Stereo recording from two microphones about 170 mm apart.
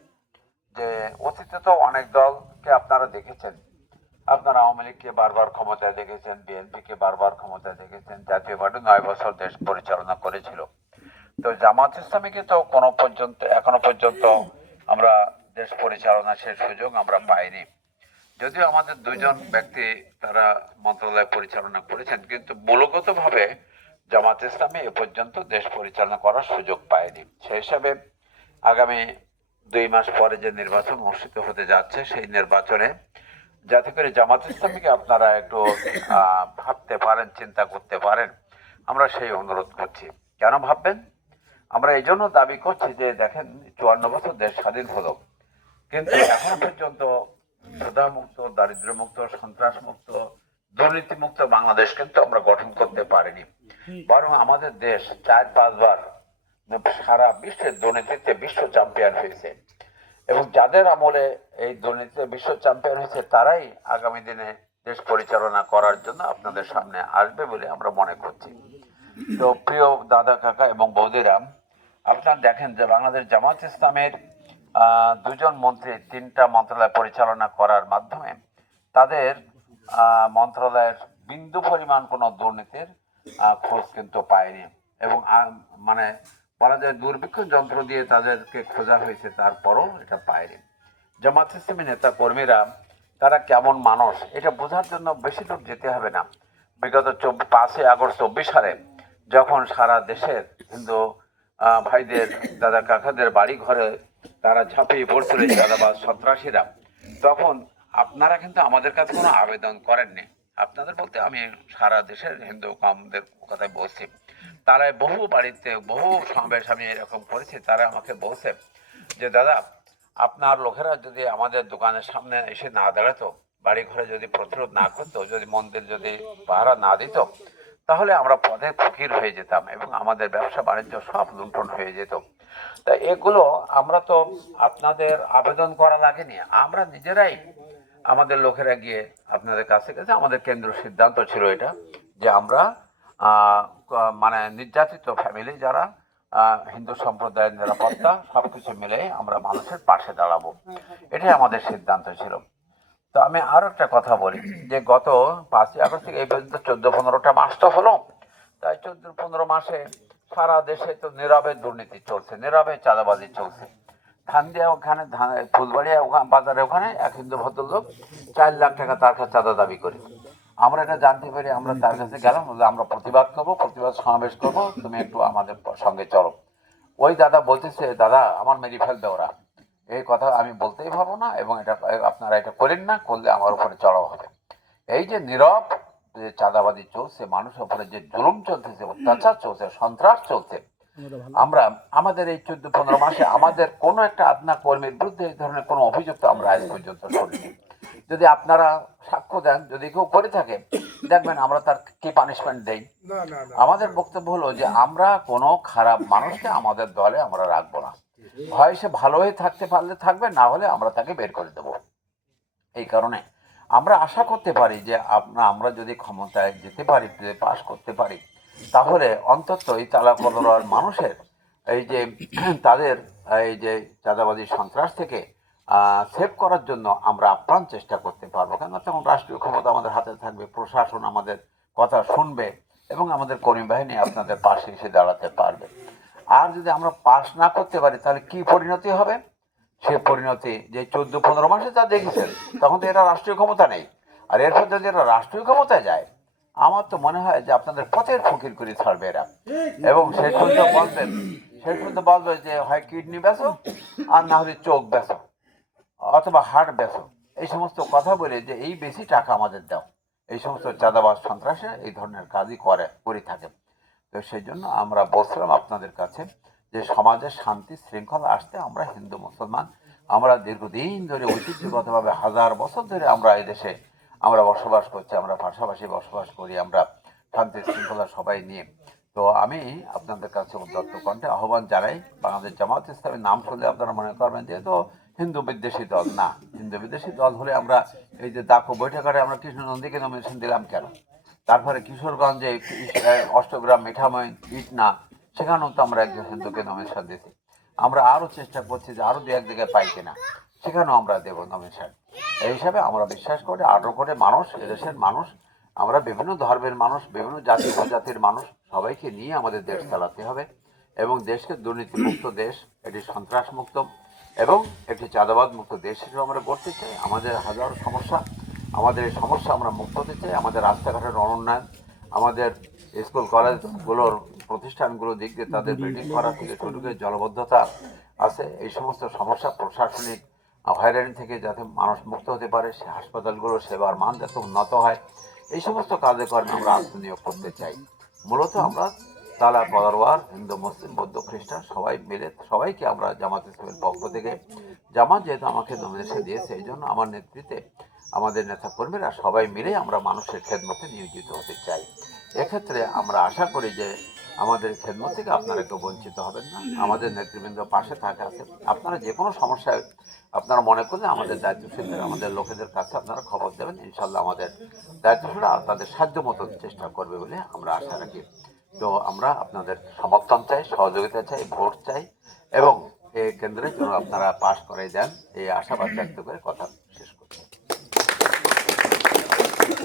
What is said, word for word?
যে অতীতে তো অনেক দলকে আপনারা দেখেছেন, আপনারা আওয়ামী লীগকে বারবার ক্ষমতায় দেখেছেন, বিএনপিকে বারবার ক্ষমতায় দেখেছেন, জাতীয় পার্টি নয় বছর দেশ পরিচালনা করেছিল। তো জামাত ইসলামীকে তো কোনো পর্যন্ত এখনো পর্যন্ত আমরা দেশ পরিচালনা সেই সুযোগ আমরা পাইনি। যদিও আমাদের দুইজন ব্যক্তি তারা মন্ত্রণালয় পরিচালনা করেছেন, কিন্তু মূলগতভাবে জামাত ইসলামী এ পর্যন্ত দেশ পরিচালনা করার সুযোগ পায়নি। সেই হিসাবে আগামী দুই মাস পরে যে নির্বাচন অনুষ্ঠিত হতে যাচ্ছে, সেই নির্বাচনে যাতে করে জামাত ইসলামীকে আপনারা একটু ভাবতে পারেন, চিন্তা করতে পারেন, আমরা সেই অনুরোধ করছি। কেন ভাববেন? আমরা এই জন্য দাবি করছি যে দেখেন, চুয়ান্ন বছর দেশ স্বাধীন হলো, কিন্তু এখনো পর্যন্ত ক্ষুধামুক্ত, দারিদ্র্যমুক্ত, সন্ত্রাসমুক্ত, দুর্নীতিমুক্ত বাংলাদেশ কিন্তু আমরা গঠন করতে পারিনি। বরং আমাদের দেশ চার পাঁচবার সারা বিশ্বের দুর্নীতিতে বিশ্ব চ্যাম্পিয়ন হয়েছে, এবং যাদের আমলে এই দুর্নীতিতে বিশ্ব চ্যাম্পিয়ন হয়েছে তারাই আগামী দিনে দেশ পরিচালনা করার জন্য আপনাদের সামনে আসবে বলে আমরা মনে করছি। তো প্রিয় দাদা, কাকা এবং বৌদিরা, আপনারা দেখেন যে বাংলাদেশ জামাত ইসলামের আহ দুজন মন্ত্রী তিনটা মন্ত্রণালয় পরিচালনা করার মাধ্যমে তাদের আহ মন্ত্রণালয়ের বিন্দু পরিমাণ কোনো দুর্নীতির খোঁজ কিন্তু পায়নি, এবং মানে বলা যায় দুর্ভিক্ষণ যন্ত্র দিয়ে তাদেরকে খোঁজা হয়েছে, তারপরও এটা পায়নি। জামাত ইসলামী নেতা কর্মীরা তারা কেমন মানুষ এটা বোঝার জন্য বেশি দূর যেতে হবে না। বিগত পাঁচই আগস্ট চব্বিশ সালে যখন সারা দেশের হিন্দু ভাইদের, দাদা কাকাদের বাড়ি ঘরে তারা ঝাঁপিয়ে পড়ছিল দাদাবাজ সন্ত্রাসীরা, তখন আপনারা কিন্তু আমাদের কাছে কোনো আবেদন করেননি। আপনাদের বলতে আমি সারা দেশের হিন্দু কামদের কথাই বলছি। তারা বহু বাড়িতে বহু সমাবেশ আমি এরকম করেছি, তারা আমাকে বলছে যে দাদা, আপনার লোকেরা যদি আমাদের দোকানের সামনে এসে না দাঁড়াতো, বাড়ি ঘরে যদি প্রতিরোধ না করতো, যদি মন্দির যদি পাহারা না দিত, তাহলে আমরা পথে ফকির হয়ে যেতাম এবং আমাদের ব্যবসা বাণিজ্য সব লুণ্ঠন হয়ে যেত। তা এগুলো আমরা তো আপনাদের আবেদন করা লাগেনি, আমরা নিজেরাই আমাদের লোকেরা গিয়ে আপনাদের কাছে গেছে। আমাদের কেন্দ্রীয় সিদ্ধান্ত ছিল এটা যে আমরা মানে নির্যাতিত ফ্যামিলি যারা হিন্দু সম্প্রদায়ের নিরাপত্তা সবকিছু মিলে আমরা মানুষের পাশে দাঁড়াবো, এটাই আমাদের সিদ্ধান্ত ছিল। তো আমি আরো একটা কথা বলি যে গত পাঁচই আগস্ট থেকে এই পর্যন্ত চোদ্দ পনেরোটা মাস তো হলো, তাই চোদ্দ পনেরো মাসে সারা দেশে তো নীরবে দুর্নীতি চলছে, নীরবে চাঁদাবাজি চলছে। ধান দেওয়া ওখানে ধান ফুলবাড়িয়া বাজারে ওখানে এক হিন্দু ভদ্রলোক চার লাখ টাকা তার কাছে চাঁদা দাবি করে। আমরা এটা জানতে পারি, আমরা তার কাছে গেলাম, আমরা প্রতিবাদ করবো, প্রতিবাদ সমাবেশ করবো, তুমি একটু আমাদের সঙ্গে চলো। ওই দাদা বলতেছে, দাদা আমার মেরে ফেলবে ওরা, এই কথা আমি বলতেই পারবো না, এবং এটা আপনারা এটা করেন না, করলে আমার উপরে চড়াও হবে। এই যে নীরব যে চাঁদাবাজি চলছে, মানুষের উপরে যে জুলুম চলতেছে, অত্যাচার চলছে, সন্ত্রাস চলছে, আমরা আমাদের এই চোদ্দ পনেরো মাসে আমাদের কোনো একটা আদনা কর্মীর বিরুদ্ধে এই ধরনের কোনো অভিযোগ তো আমরা আজ পর্যন্ত শুনিনি। যদি আপনারা সাক্ষ্য দেন, যদি কেউ করে থাকে, দেখবেন আমরা তার কি পানিশমেন্ট দেই। আমাদের বক্তব্য হলো যে আমরা কোনো খারাপ মানুষকে আমাদের দলে আমরা রাখবো না। হয় সে ভালো হয়ে থাকতে পারলে থাকবে, না হলে আমরা তাকে বের করে দেবো। এই কারণে আমরা আশা করতে পারি যে আপনার আমরা যদি ক্ষমতায় যেতে পারি, পাশ করতে পারি, তাহলে অন্তত এই চালাকলরার মানুষের এই যে তাদের এই যে চাঁদাবাজি সন্ত্রাস থেকে সেভ করার জন্য আমরা আপ্রাণ চেষ্টা করতে পারবো। কেন তখন রাষ্ট্রীয় ক্ষমতা আমাদের হাতে থাকবে, প্রশাসন আমাদের কথা শুনবে এবং আমাদের কর্মী বাহিনী আপনাদের পাশে এসে দাঁড়াতে পারবে। আর যদি আমরা পাশ না করতে পারি তাহলে কি পরিণতি হবে? সে পরিণতি যে চোদ্দ পনেরো মাসে যা দেখেছেন, তখন তো এরা রাষ্ট্রীয় ক্ষমতা নেই। আর এরপর যদি এরা রাষ্ট্রীয় ক্ষমতায় যায়, আমার তো মনে হয় যে আপনাদের পথের ফকির করে ছাড়বে এরা। এবং শেষ পর্যন্ত বলবেন শেষ পর্যন্ত বলবে যে হয় কিডনি বেচো, আর না হলে চোখ বেচো, অথবা হার্ট বেচো, এই সমস্ত কথা বলে যে এই বেশি টাকা আমাদের দাও। এই সমস্ত চাঁদাবাজ সন্ত্রাসে এই ধরনের কাজই করে করে থাকে। তো সেই জন্য আমরা বলছিলাম আপনাদের কাছে যে সমাজে শান্তি শৃঙ্খলা আসতে আমরা হিন্দু মুসলমান আমরা দীর্ঘদিন ধরে ঐতিহ্যগতভাবে হাজার বছর ধরে আমরা এই দেশে আমরা বসবাস করছি, আমরা পাশাপাশি বসবাস করি, আমরা শান্তি শৃঙ্খলা সবাই নিয়ে। তো আমি আপনাদের কাছে উদ্যত কণ্ঠে আহ্বান জানাই, বাংলাদেশ জামাত ইসলামের নাম শুনলে আপনারা মনে করবেন যে তো হিন্দু বিদ্বেষী দল। না, হিন্দু বিদ্বেষী দল হলে আমরা এই যে দাকো বৈঠকারে আমরা কৃষ্ণনন্দীকে নমিনেশন দিলাম কেন? তারপরে কিশোরগঞ্জে অষ্টগ্রাম মিঠামইন ইটনা সেখানেও তো আমরা একজন হিন্দুকে নমিনেশন দিয়েছি। আমরা আরও চেষ্টা করছি যে আরও দু এক জায়গায় পাই কিনা, সেখানেও আমরা দেবো নমিনেশন। এই হিসাবে আমরা বিশ্বাস করি আরও করে মানুষ, এদেশের মানুষ, আমরা বিভিন্ন ধর্মের মানুষ, বিভিন্ন জাতি উপজাতির মানুষ, সবাইকে নিয়ে আমাদের দেশ চালাতে হবে এবং দেশকে দুর্নীতিমুক্ত দেশ, এটি সন্ত্রাসমুক্ত এবং একটি চাঁদাবাদ মুক্ত দেশ হিসেবে আমরা গড়তে চাই। আমাদের হাজারো সমস্যা, আমাদের এই সমস্যা আমরা মুক্ত হতে চাই। আমাদের রাস্তাঘাটের অনুন্নয়ন, আমাদের স্কুল কলেজগুলোর প্রতিষ্ঠানগুলো দিক দিয়ে তাদের বিল্ডিং করা থেকে শুরু করে জলবদ্ধতা আছে, এই সমস্ত সমস্যা প্রশাসনিক হয়রানি থেকে যাতে মানুষ মুক্ত হতে পারে, সে হাসপাতালগুলোর সেবার মান যাতে উন্নত হয়, এই সমস্ত কাজে কর্মে আমরা আত্মনিয়োগ করতে চাই। মূলত আমরা তালা পদারওয়ার হিন্দু মুসলিম বৌদ্ধ খ্রিস্টান সবাই মিলে সবাইকে আমরা জামাত ইসলামের পক্ষ থেকে, জামাত যেহেতু আমাকে নমিনেশন দিয়েছে, এই জন্য আমার নেতৃত্বে আমাদের নেতাকর্মীরা সবাই মিলে আমরা মানুষের খেদমতে নিয়োজিত হতে চাই। এক্ষেত্রে আমরা আশা করি যে আমাদের খেদমত থেকে আপনারা কেউ বঞ্চিত হবেন না। আমাদের নেতৃবৃন্দ পাশে থাকে আছে, আপনারা যে কোনো সমস্যায় আপনারা মনে করলে আমাদের দায়িত্বশীলদের আমাদের লোকেদের কাছে আপনারা খবর দেবেন। ইনশাল্লাহ আমাদের দায়িত্বশীলরা তাদের সাধ্য মতো চেষ্টা করবে বলে আমরা আশা রাখি। তো আমরা আপনাদের সমর্থন চাই, সহযোগিতা চাই, ভোট চাই এবং এই কেন্দ্রের জন্য আপনারা পাশ করে দেন, এই আশাবাদ ব্যক্ত করে কথা শেষ করছি।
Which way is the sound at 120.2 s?
35° right (ahead or behind).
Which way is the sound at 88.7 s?
70° left (ahead or behind).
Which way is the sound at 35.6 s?
85° left.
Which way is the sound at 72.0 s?
50° right (ahead or behind).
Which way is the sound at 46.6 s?
90° left.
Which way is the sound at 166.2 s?
20° left (ahead or behind).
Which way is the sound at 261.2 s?
20° left (ahead or behind).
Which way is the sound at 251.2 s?
15° left (ahead or behind).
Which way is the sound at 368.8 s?
15° left (ahead or behind).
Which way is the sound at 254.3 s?
15° left (ahead or behind).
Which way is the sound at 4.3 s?
40° left (ahead or behind).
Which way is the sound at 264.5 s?
30° left (ahead or behind).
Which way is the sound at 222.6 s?
20° left (ahead or behind).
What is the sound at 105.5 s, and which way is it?
A man's voice, 75° right (ahead or behind).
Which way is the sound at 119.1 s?
50° right (ahead or behind).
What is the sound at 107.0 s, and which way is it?
A man's voice, 70° right (ahead or behind).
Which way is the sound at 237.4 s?
20° left (ahead or behind).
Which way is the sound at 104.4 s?
45° right (ahead or behind).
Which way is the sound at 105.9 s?
50° right (ahead or behind).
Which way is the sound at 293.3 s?
20° left (ahead or behind).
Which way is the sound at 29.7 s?
45° right (ahead or behind).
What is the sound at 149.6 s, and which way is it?
Speech, 15° right (ahead or behind).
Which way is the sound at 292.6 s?
60° left (ahead or behind).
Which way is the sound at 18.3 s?
90° right.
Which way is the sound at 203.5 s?
20° left (ahead or behind).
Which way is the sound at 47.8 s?
90° left.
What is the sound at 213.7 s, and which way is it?
Speech, 20° left (ahead or behind).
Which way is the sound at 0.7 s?
20° left (ahead or behind).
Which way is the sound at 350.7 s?
90° right.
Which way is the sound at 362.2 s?
15° left (ahead or behind).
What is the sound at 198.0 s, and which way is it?
Speech, 15° left (ahead or behind).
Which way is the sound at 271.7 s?
15° left (ahead or behind).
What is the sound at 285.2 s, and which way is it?
A man's voice, 15° left (ahead or behind).